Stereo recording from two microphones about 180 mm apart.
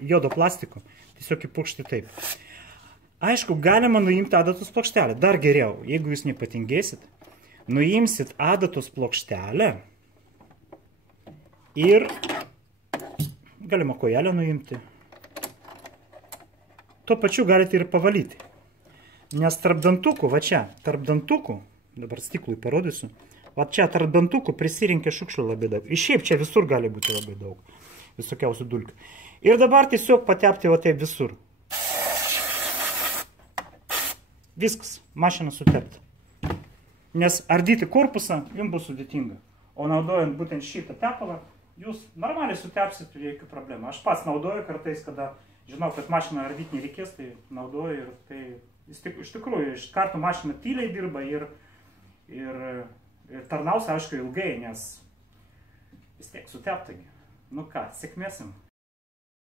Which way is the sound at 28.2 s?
45° right (ahead or behind).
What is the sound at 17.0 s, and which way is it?
Speech, 55° right (ahead or behind).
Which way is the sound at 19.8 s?
55° right (ahead or behind).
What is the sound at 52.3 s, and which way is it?
Speech, 10° right (ahead or behind).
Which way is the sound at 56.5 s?
20° right (ahead or behind).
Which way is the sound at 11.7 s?
55° right (ahead or behind).